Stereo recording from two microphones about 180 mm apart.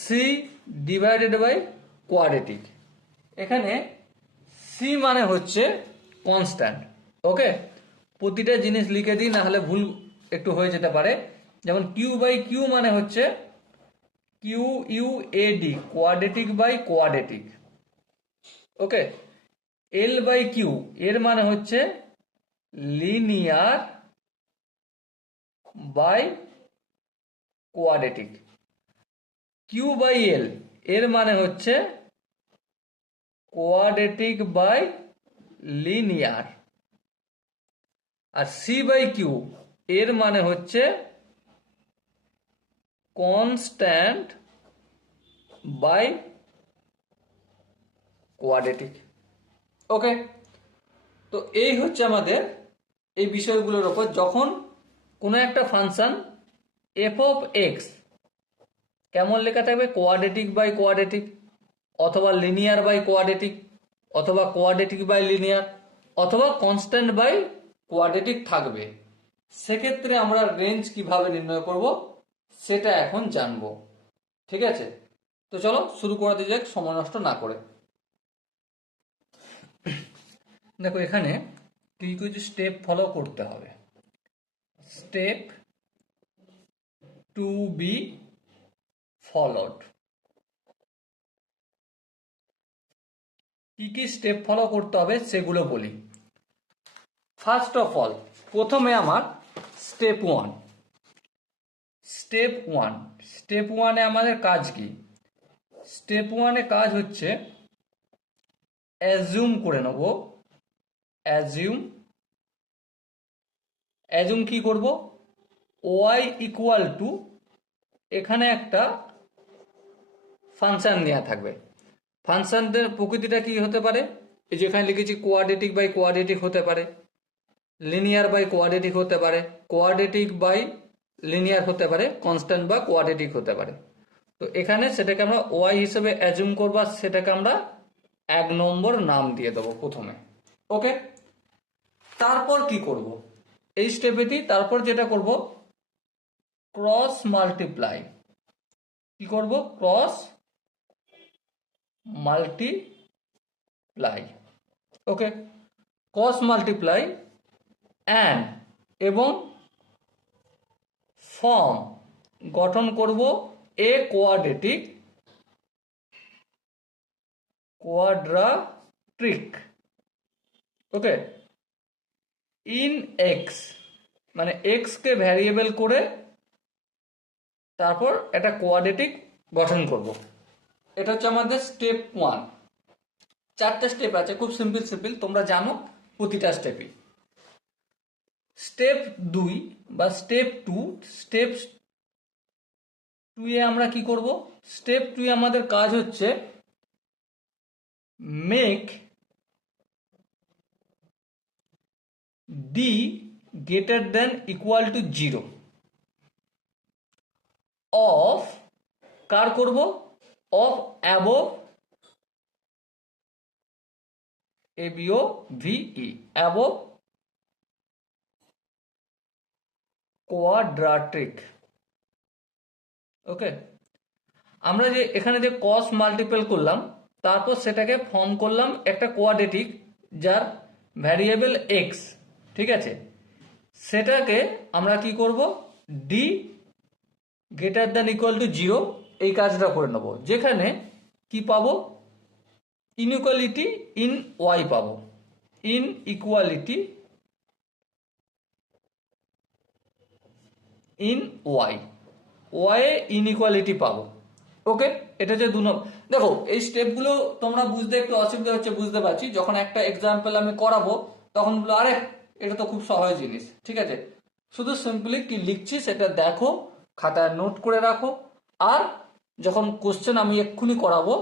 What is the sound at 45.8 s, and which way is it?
Speech, 50° left (ahead or behind).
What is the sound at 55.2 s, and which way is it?
Speech, 55° left (ahead or behind).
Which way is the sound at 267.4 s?
10° left (ahead or behind).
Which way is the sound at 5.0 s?
5° left (ahead or behind).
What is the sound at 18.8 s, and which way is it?
A man's voice, 55° left (ahead or behind).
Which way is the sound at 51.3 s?
30° left (ahead or behind).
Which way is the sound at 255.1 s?
40° left (ahead or behind).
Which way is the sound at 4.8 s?
10° right (ahead or behind).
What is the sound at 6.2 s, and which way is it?
A man's voice, 60° left (ahead or behind).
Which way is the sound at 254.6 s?
20° left (ahead or behind).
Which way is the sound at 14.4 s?
55° left (ahead or behind).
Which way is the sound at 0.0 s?
55° left (ahead or behind).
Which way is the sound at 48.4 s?
55° left (ahead or behind).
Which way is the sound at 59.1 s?
50° left (ahead or behind).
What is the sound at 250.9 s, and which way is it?
A man's voice, 40° left (ahead or behind).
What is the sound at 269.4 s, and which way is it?
A man's voice, 40° left (ahead or behind).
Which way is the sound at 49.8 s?
30° left (ahead or behind).